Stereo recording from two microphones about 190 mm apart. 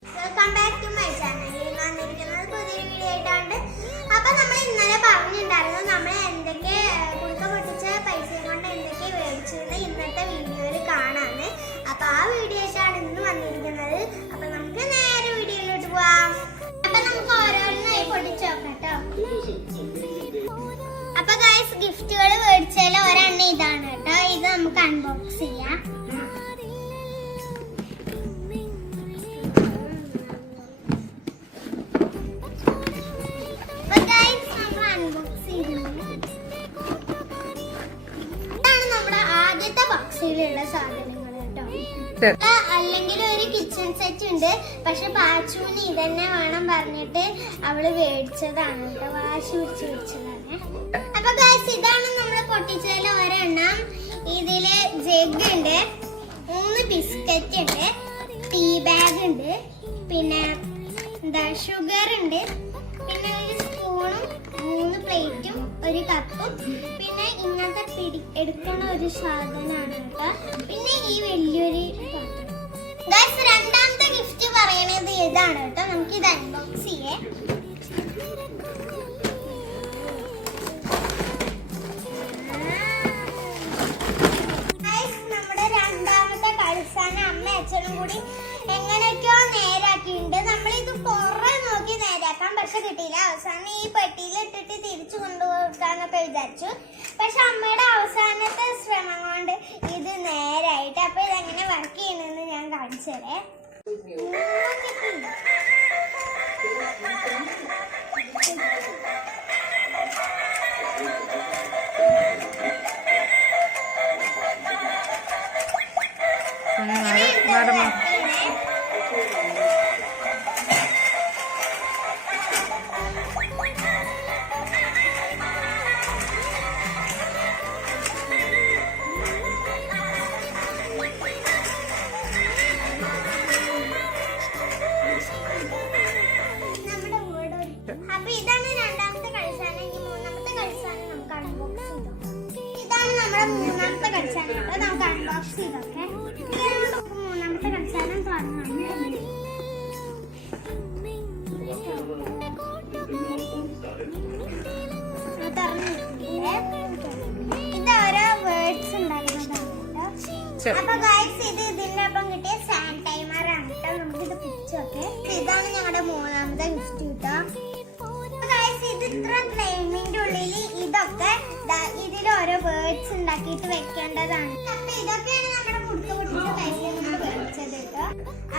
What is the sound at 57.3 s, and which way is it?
A child's voice, 50° right (ahead or behind).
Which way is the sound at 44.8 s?
20° right (ahead or behind).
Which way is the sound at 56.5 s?
55° right (ahead or behind).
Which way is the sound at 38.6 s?
20° right (ahead or behind).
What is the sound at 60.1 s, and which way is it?
A child's voice, 50° right (ahead or behind).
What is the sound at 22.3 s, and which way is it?
Child singing, 60° right (ahead or behind).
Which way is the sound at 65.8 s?
40° right (ahead or behind).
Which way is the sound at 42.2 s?
20° right (ahead or behind).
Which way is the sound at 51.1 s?
20° right (ahead or behind).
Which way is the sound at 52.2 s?
45° right (ahead or behind).